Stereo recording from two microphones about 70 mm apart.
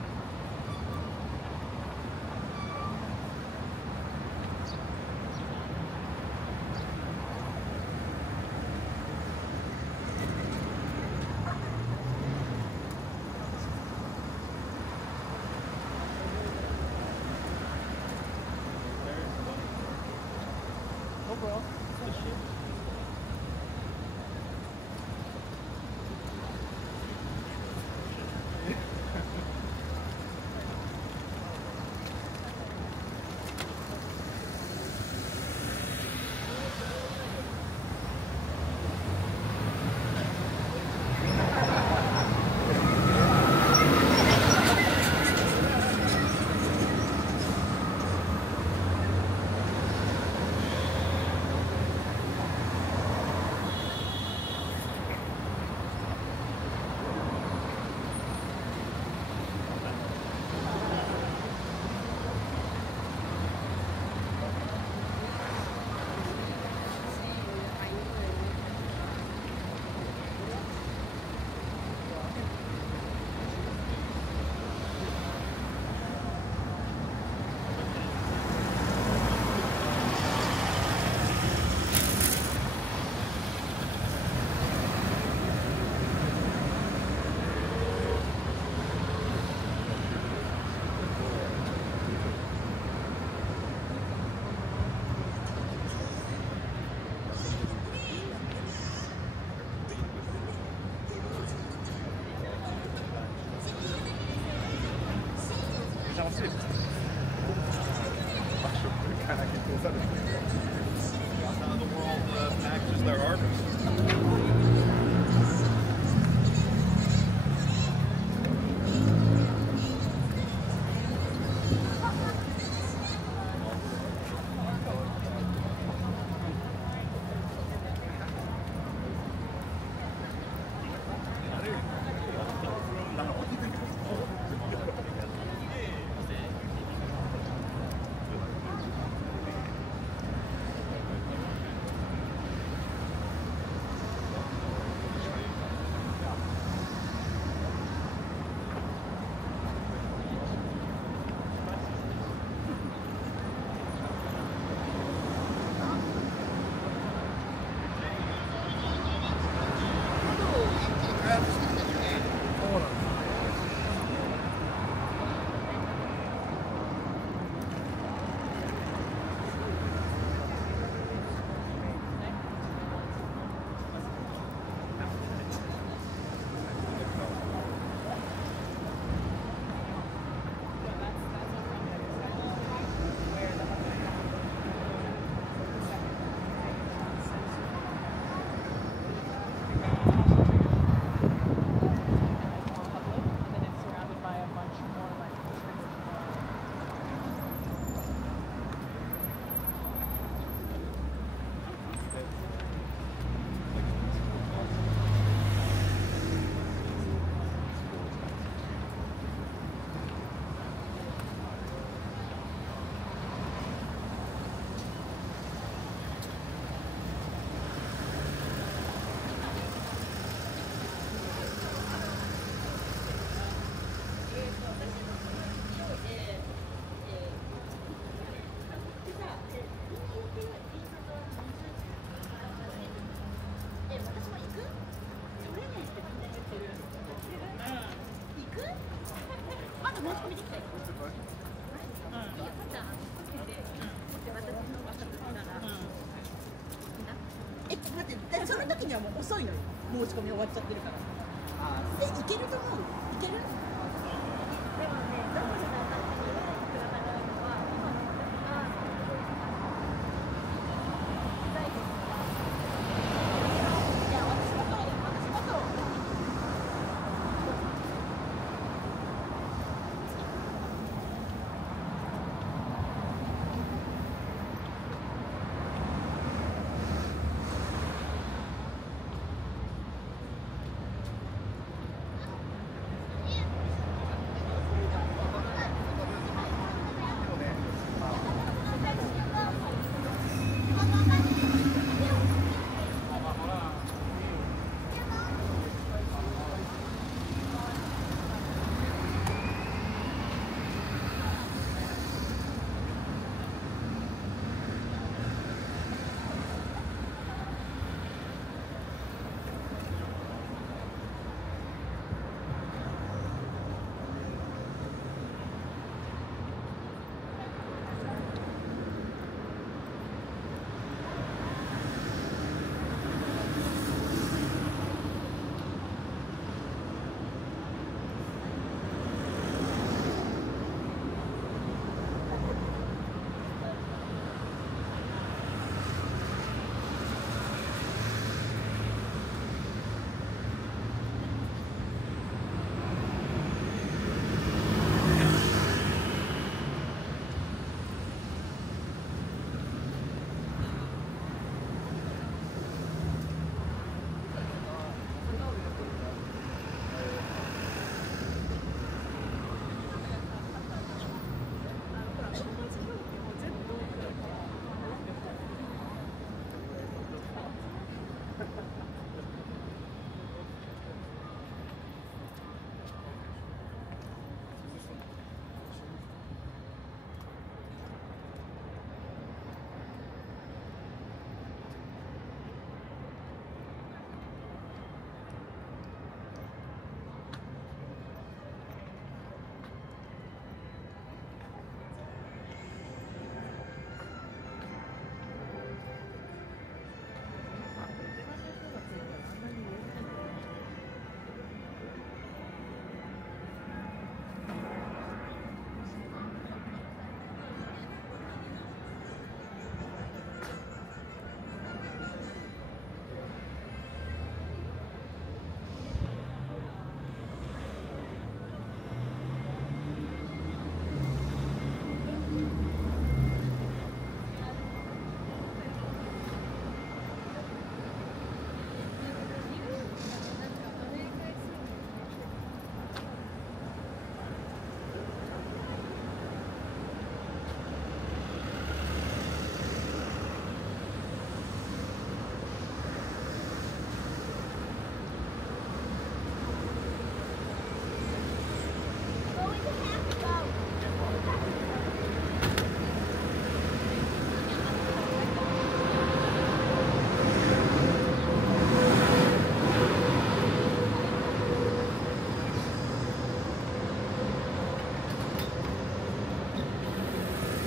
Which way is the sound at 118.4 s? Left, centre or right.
Right.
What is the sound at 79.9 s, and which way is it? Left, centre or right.
Vehicle, left.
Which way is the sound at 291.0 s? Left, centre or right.
Right.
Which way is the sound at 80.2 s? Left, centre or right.
Centre.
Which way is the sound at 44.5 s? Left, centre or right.
Centre.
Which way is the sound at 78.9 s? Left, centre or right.
Left.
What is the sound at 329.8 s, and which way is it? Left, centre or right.
Vehicle, right.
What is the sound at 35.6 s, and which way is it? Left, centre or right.
Vehicle, left.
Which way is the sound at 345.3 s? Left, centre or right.
Right.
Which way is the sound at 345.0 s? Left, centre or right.
Right.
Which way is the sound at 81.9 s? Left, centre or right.
Right.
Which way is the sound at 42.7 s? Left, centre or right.
Left.